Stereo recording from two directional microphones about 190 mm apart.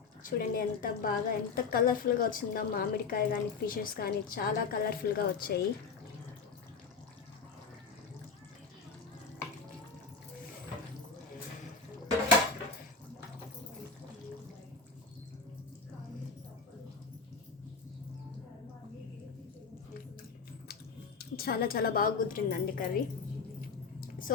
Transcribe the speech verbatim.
చూడండి ఎంత బాగా ఎంత కలర్ఫుల్గా వచ్చిందో మామిడికాయ కానీ ఫిషెస్ కానీ చాలా కలర్ఫుల్గా వచ్చాయి. చాలా చాలా బాగా కుదిరిందండి కర్రీ.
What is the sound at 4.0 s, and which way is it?
Speech, 50° left (ahead or behind).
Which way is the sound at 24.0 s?
45° left (ahead or behind).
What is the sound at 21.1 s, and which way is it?
A woman's voice, 50° left (ahead or behind).